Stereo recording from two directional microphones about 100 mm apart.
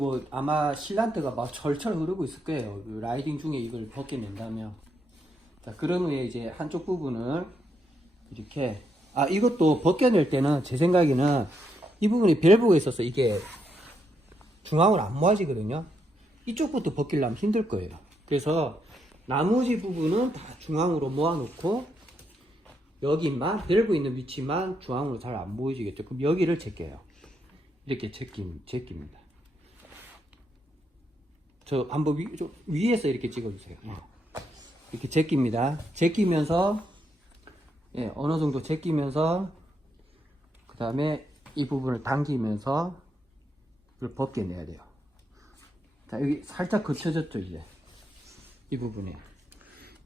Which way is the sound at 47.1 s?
70° right (ahead or behind).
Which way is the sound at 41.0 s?
60° right (ahead or behind).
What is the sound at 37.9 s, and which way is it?
Speech, 90° right.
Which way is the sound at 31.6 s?
90° right.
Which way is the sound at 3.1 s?
50° right (ahead or behind).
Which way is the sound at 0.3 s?
15° right (ahead or behind).